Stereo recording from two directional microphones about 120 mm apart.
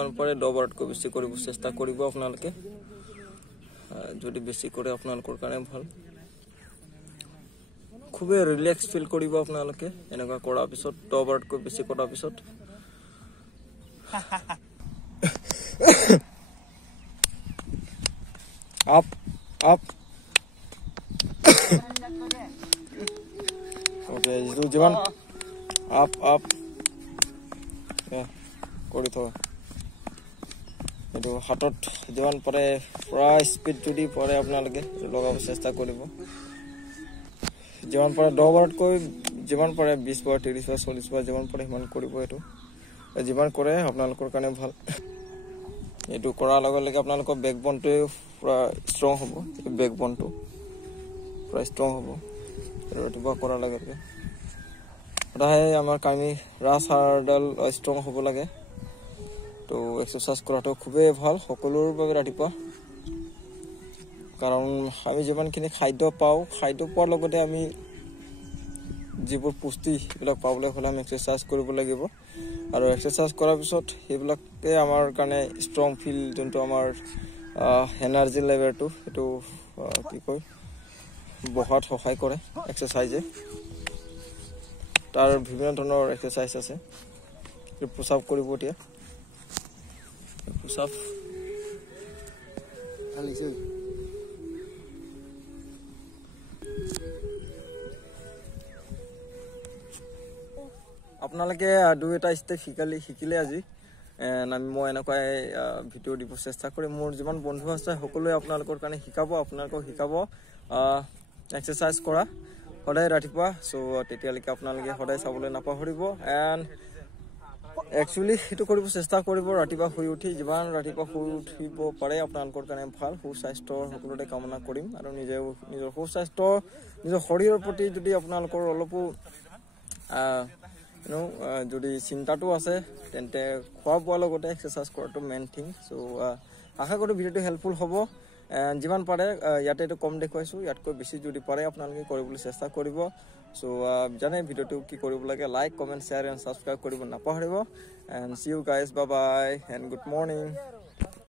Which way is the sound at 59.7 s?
45° left (ahead or behind).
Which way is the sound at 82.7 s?
65° left (ahead or behind).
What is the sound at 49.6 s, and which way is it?
Speech, 50° left (ahead or behind).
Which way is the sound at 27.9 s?
20° right (ahead or behind).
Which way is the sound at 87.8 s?
80° left.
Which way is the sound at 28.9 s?
75° left (ahead or behind).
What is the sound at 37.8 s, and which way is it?
Speech, 75° left (ahead or behind).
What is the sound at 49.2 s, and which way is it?
A man's voice, 35° left (ahead or behind).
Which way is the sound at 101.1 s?
30° left (ahead or behind).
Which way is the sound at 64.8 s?
55° left (ahead or behind).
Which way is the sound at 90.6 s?
75° left (ahead or behind).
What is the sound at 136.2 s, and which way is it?
Speech, 35° left (ahead or behind).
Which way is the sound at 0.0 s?
55° left (ahead or behind).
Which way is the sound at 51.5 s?
50° left (ahead or behind).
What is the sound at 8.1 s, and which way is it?
Speech, 50° left (ahead or behind).